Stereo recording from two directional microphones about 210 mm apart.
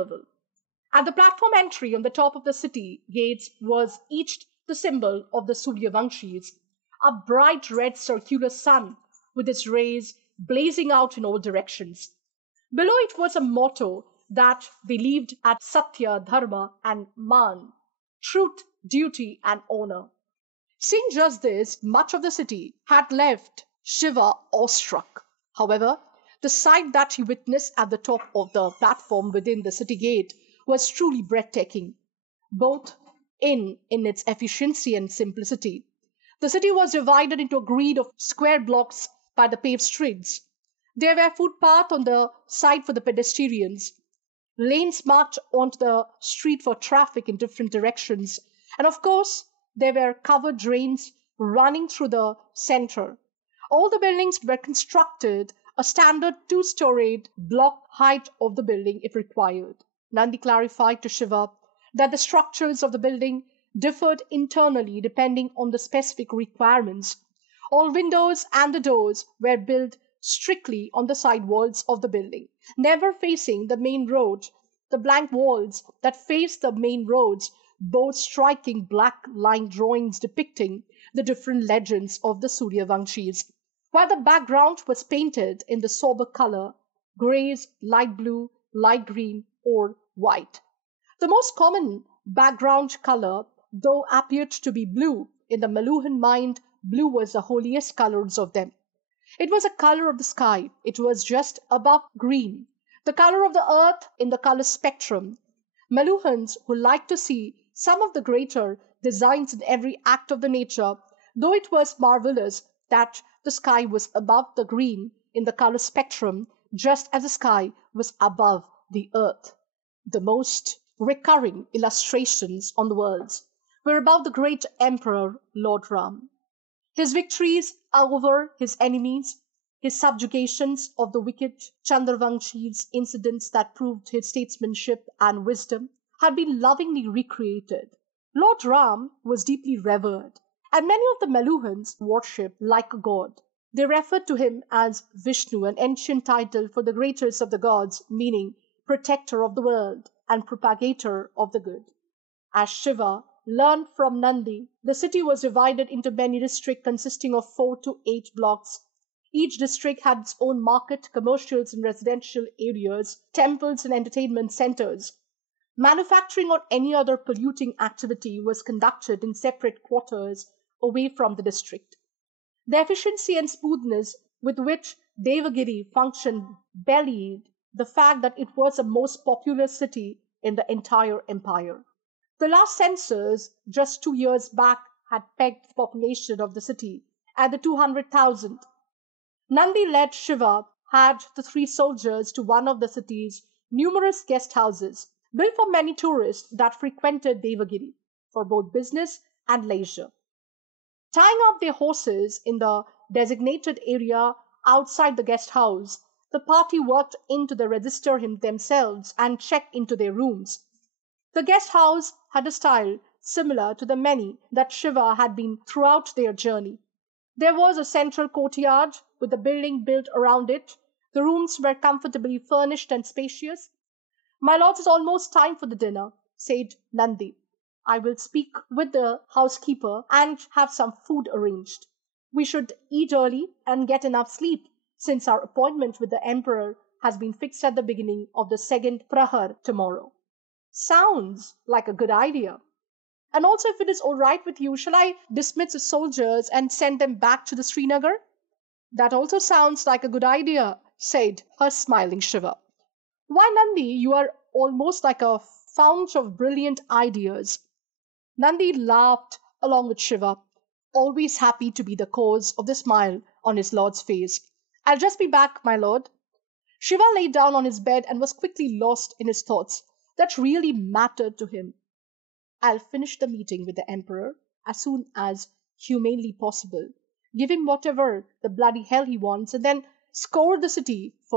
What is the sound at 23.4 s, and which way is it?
A woman's voice, 45° right (ahead or behind).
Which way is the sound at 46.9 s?
45° right (ahead or behind).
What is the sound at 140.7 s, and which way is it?
A woman's voice, 40° right (ahead or behind).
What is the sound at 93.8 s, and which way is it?
A woman's voice, 40° right (ahead or behind).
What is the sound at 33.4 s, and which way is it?
A woman's voice, 45° right (ahead or behind).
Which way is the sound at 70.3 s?
40° right (ahead or behind).